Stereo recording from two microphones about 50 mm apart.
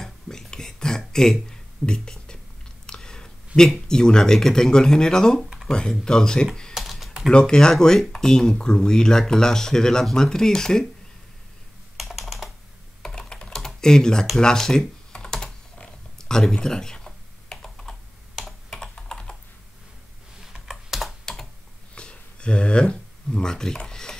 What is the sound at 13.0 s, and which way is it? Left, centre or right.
Typing, centre.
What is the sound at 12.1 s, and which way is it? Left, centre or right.
Computer keyboard, centre.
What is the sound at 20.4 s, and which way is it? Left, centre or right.
Computer keyboard, centre.